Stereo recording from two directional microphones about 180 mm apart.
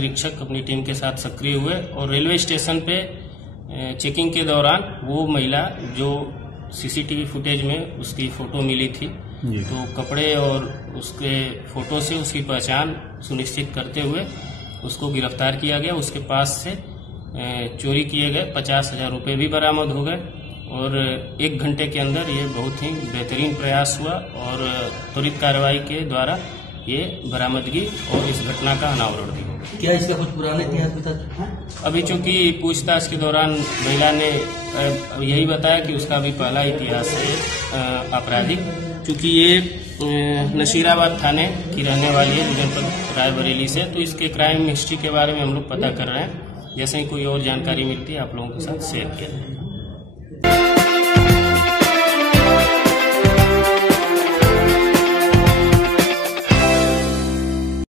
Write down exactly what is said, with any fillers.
निरीक्षक अपनी टीम के साथ सक्रिय हुए और रेलवे स्टेशन पे चेकिंग के दौरान वो महिला जो सीसीटीवी फुटेज में उसकी फोटो मिली थी, तो कपड़े और उसके फोटो से उसकी पहचान सुनिश्चित करते हुए उसको गिरफ्तार किया गया। उसके पास से चोरी किए गए पचास हजार रुपये भी बरामद हो गए और एक घंटे के अंदर ये बहुत ही बेहतरीन प्रयास हुआ और त्वरित कार्रवाई के द्वारा ये बरामदगी और इस घटना का अनावरण भी होगा। क्या इसका कुछ पुराने इतिहास बता? अभी चूंकि पूछताछ के दौरान महिला ने यही बताया कि उसका भी पहला इतिहास है आपराधिक, चूंकि ये नशीराबाद थाने की रहने वाली है जनपद रायबरेली से, तो इसके क्राइम हिस्ट्री के बारे में हम लोग पता कर रहे हैं। जैसे ही कोई और जानकारी मिलती है आप लोगों के साथ शेयर किया जाएगा।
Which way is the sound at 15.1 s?
15° left (ahead or behind).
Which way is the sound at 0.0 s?
10° left (ahead or behind).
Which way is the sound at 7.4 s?
15° left (ahead or behind).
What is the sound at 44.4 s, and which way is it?
Speech, 15° left (ahead or behind).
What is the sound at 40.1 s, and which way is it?
Speech, 10° left (ahead or behind).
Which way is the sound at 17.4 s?
15° left (ahead or behind).